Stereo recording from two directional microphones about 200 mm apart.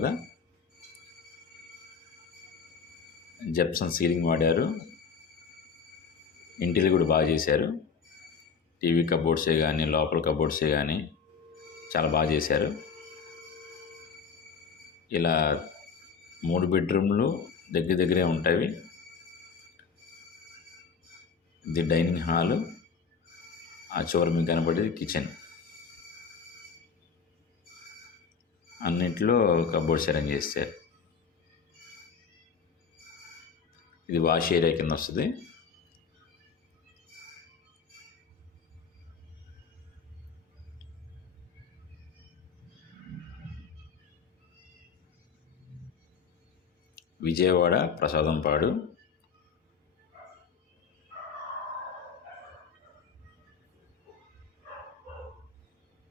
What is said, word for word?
Jepson ceiling వాడారు. Interior కూడా బాగా చేశారు. టీవీ కబోర్డ్సే కానీ లోపల కబోర్డ్సే కానీ చాలా బాగా చేశారు. ఇలా మూడు బెడ్రూమ్లు దగ్గర దగ్గరే ఉంటాయి. ఇది డైనింగ్ హాలు, ఆ చివర మీకు కనపడేది కిచెన్. అన్నింటిలో కబోర్డ్స్ అరేంజ్ చేస్తారు. ఇది వాష్ ఏరియా కింద వస్తుంది. విజయవాడ ప్రసాదంపాడు.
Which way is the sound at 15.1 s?
50° left (ahead or behind).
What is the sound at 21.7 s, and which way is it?
Speech, 50° left (ahead or behind).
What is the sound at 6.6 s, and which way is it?
Speech, 45° left (ahead or behind).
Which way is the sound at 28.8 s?
50° left (ahead or behind).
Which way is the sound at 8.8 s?
45° left (ahead or behind).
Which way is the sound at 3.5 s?
45° left (ahead or behind).